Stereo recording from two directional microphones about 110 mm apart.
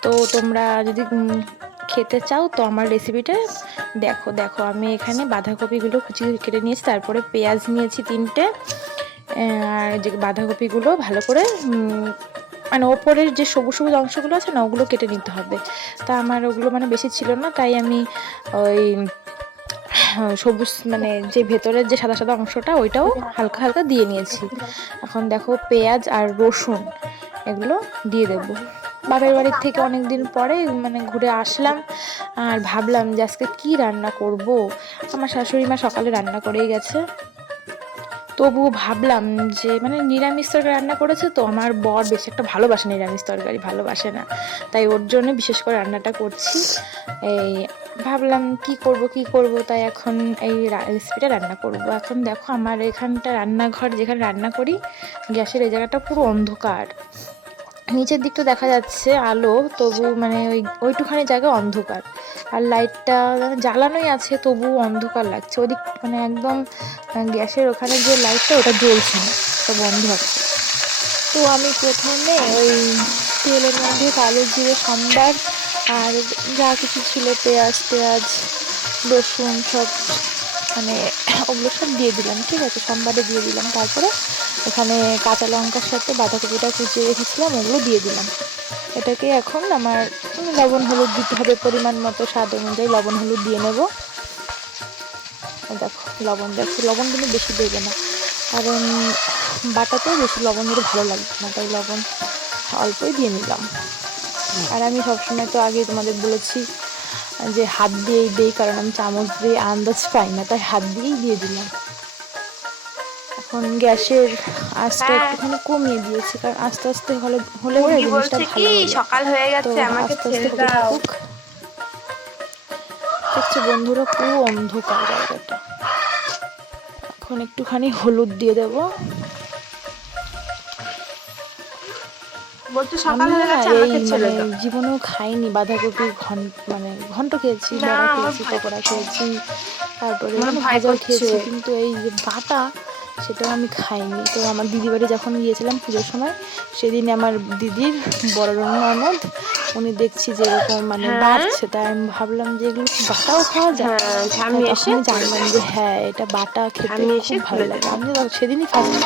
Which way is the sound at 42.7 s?
35° right (ahead or behind).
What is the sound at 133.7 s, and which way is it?
Speech, 10° left (ahead or behind).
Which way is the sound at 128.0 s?
40° right (ahead or behind).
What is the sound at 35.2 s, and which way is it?
Speech, 35° right (ahead or behind).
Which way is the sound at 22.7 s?
35° right (ahead or behind).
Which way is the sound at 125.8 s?
20° left (ahead or behind).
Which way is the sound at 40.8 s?
35° right (ahead or behind).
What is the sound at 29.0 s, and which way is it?
Speech, 30° right (ahead or behind).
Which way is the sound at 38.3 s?
40° right (ahead or behind).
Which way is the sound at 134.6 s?
55° right (ahead or behind).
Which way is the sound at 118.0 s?
20° left (ahead or behind).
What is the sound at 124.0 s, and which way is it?
Speech, 15° left (ahead or behind).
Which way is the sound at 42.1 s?
25° right (ahead or behind).